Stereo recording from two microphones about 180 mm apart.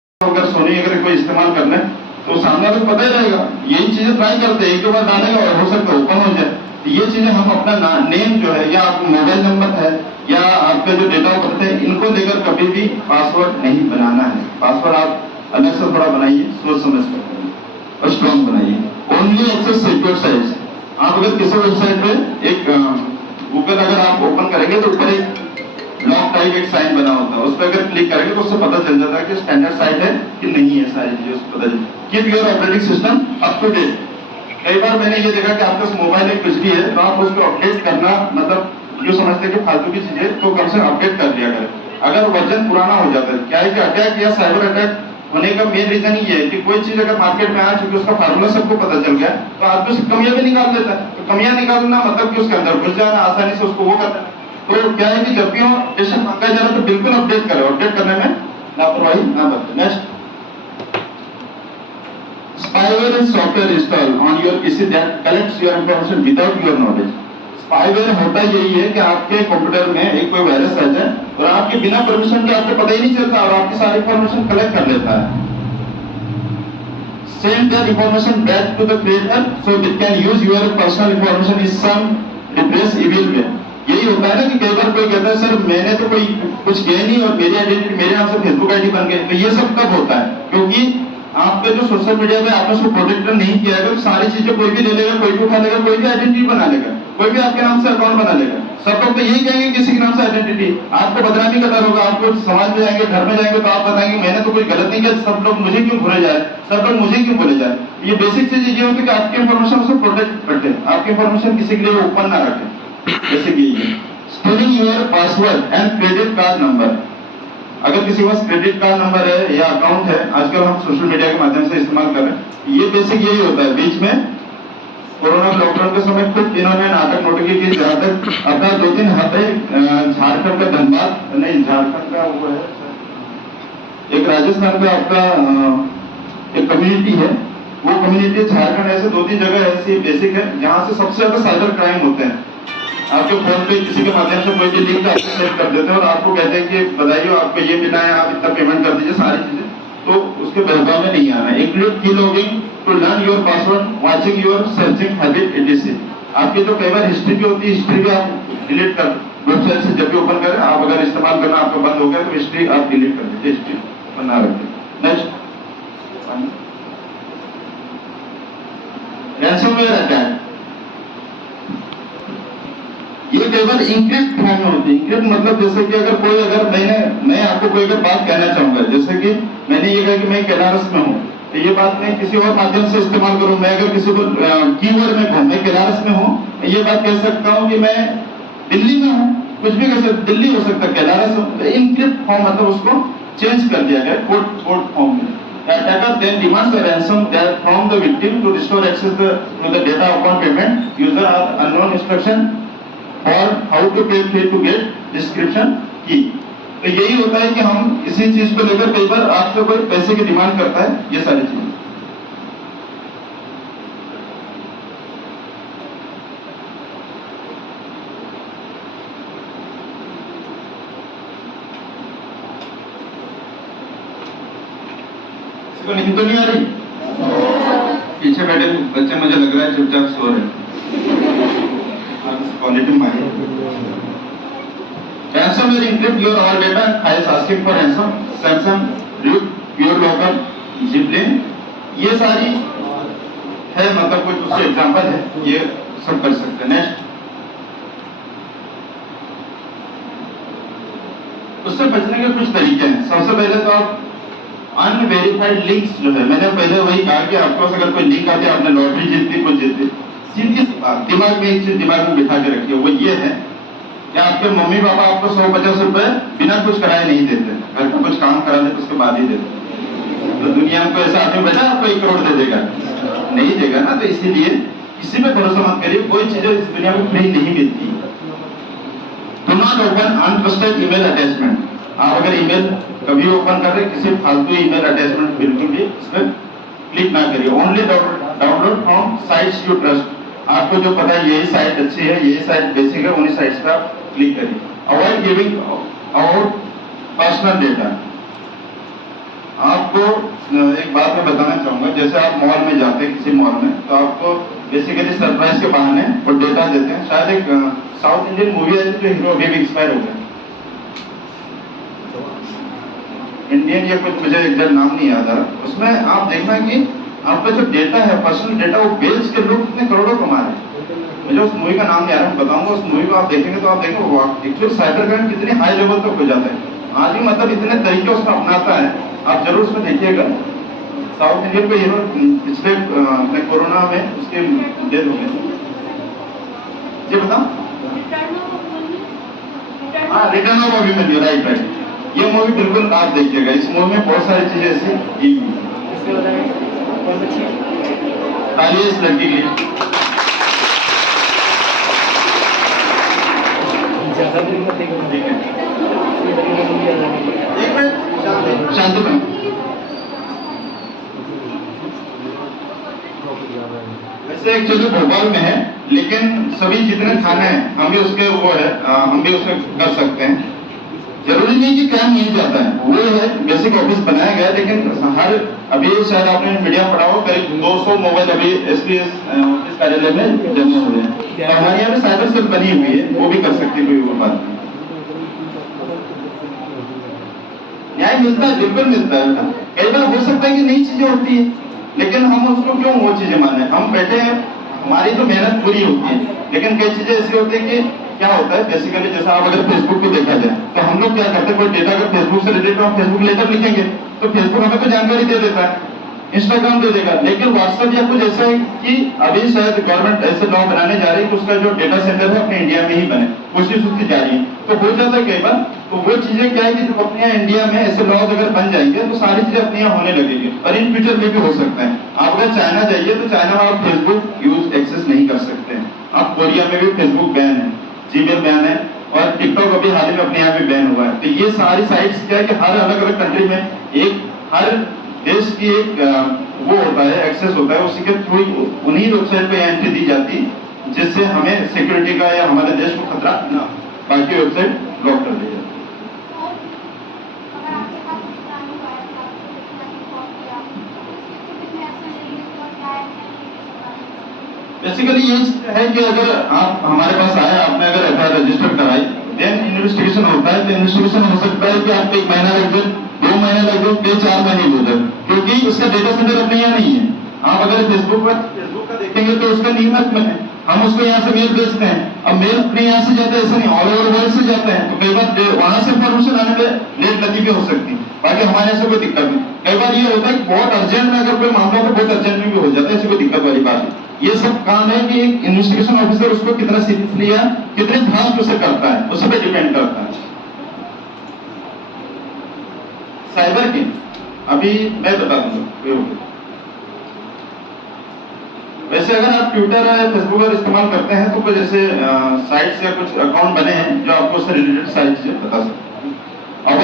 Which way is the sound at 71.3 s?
55° right (ahead or behind).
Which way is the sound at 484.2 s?
60° right (ahead or behind).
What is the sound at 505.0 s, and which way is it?
A man's voice, 60° right (ahead or behind).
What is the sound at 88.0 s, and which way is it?
Speech, 60° right (ahead or behind).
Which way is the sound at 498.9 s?
60° right (ahead or behind).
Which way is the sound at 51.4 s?
60° right (ahead or behind).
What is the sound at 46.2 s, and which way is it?
A man's voice, 60° right (ahead or behind).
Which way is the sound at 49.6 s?
60° right (ahead or behind).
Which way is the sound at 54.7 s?
60° right (ahead or behind).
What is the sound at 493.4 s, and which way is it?
A man's voice, 60° right (ahead or behind).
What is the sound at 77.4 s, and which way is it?
Speech, 60° right (ahead or behind).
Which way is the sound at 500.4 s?
60° right (ahead or behind).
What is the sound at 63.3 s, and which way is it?
A man's voice, 60° right (ahead or behind).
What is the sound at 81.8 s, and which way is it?
A man's voice, 60° right (ahead or behind).